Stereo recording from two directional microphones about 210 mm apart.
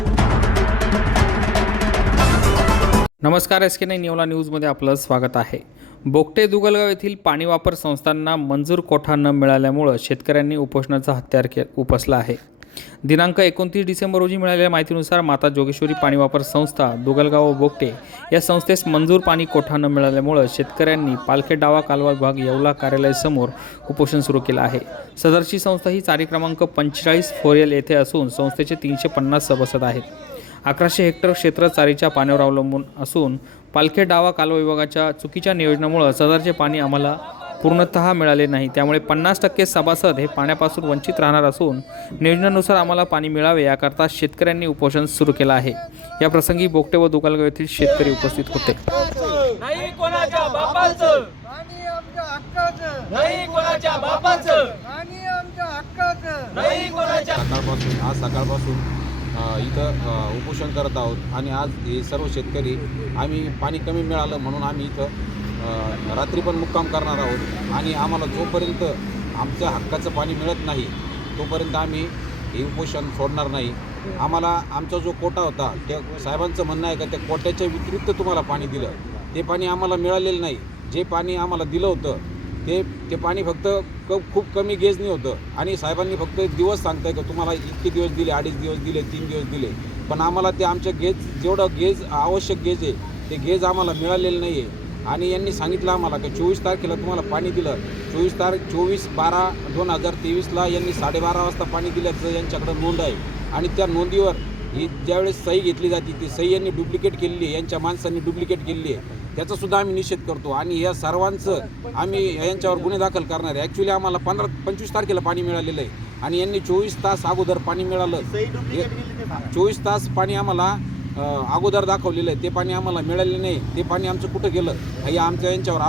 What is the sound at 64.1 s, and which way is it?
Speech, 30° right (ahead or behind).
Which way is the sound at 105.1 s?
30° right (ahead or behind).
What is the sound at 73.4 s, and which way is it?
Speech, 30° right (ahead or behind).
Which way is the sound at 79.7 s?
25° right (ahead or behind).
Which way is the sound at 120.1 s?
30° right (ahead or behind).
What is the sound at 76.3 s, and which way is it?
Speech, 25° right (ahead or behind).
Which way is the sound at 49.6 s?
5° right (ahead or behind).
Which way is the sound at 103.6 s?
30° right (ahead or behind).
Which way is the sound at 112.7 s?
30° right (ahead or behind).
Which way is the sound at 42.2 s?
45° left (ahead or behind).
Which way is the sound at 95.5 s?
25° right (ahead or behind).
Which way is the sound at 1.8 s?
Centre (ahead or behind).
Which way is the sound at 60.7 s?
25° right (ahead or behind).